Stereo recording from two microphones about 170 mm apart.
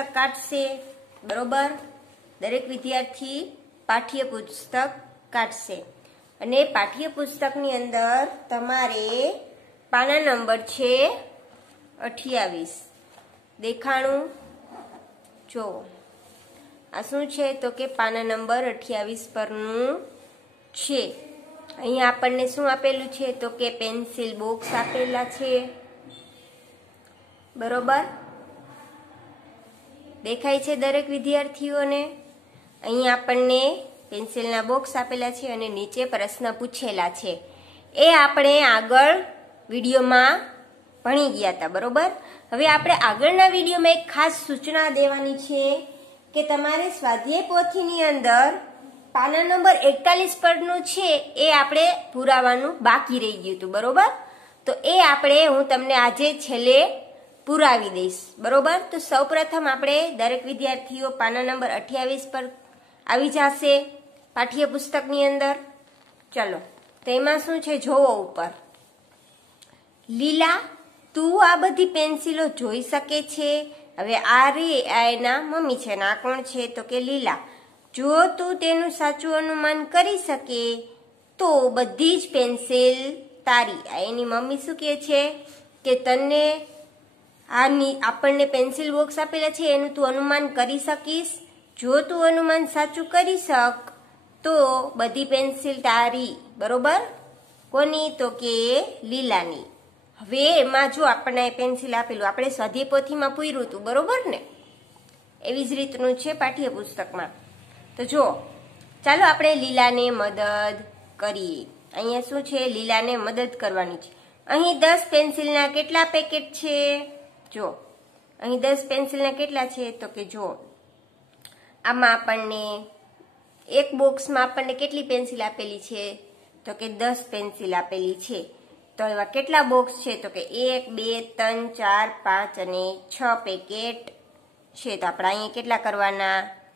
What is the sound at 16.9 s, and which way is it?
A woman's voice, 5° right (ahead or behind).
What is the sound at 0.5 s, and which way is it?
A woman's voice, 5° right (ahead or behind).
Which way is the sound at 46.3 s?
20° right (ahead or behind).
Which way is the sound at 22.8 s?
5° right (ahead or behind).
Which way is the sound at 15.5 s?
Centre (ahead or behind).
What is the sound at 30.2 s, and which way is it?
A woman's voice, 5° right (ahead or behind).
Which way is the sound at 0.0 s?
10° right (ahead or behind).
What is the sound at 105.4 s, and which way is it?
A woman's voice, 5° right (ahead or behind).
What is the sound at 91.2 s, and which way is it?
A woman's voice, 5° right (ahead or behind).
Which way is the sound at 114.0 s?
10° right (ahead or behind).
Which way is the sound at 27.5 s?
5° right (ahead or behind).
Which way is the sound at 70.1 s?
Centre (ahead or behind).